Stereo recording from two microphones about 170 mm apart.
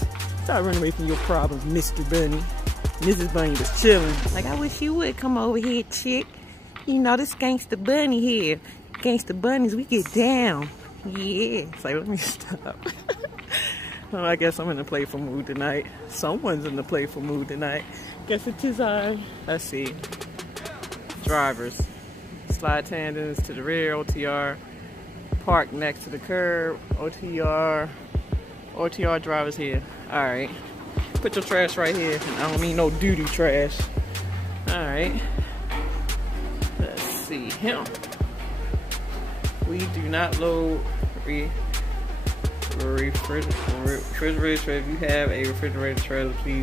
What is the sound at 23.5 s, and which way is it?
Speech, 10° left (ahead or behind).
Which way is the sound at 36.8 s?
10° left (ahead or behind).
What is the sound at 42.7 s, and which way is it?
Speech, centre (ahead or behind).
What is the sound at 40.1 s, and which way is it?
Speech, centre (ahead or behind).